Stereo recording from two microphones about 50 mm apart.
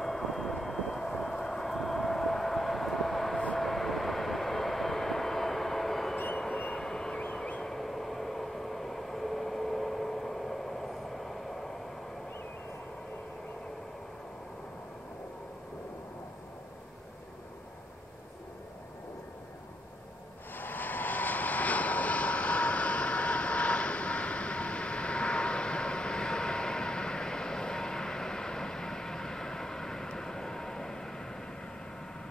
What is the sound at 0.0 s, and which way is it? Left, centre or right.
Vehicle, centre.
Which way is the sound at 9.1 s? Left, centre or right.
Centre.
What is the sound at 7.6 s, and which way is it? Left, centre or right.
Train, centre.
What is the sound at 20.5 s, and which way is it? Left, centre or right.
Vehicle, left.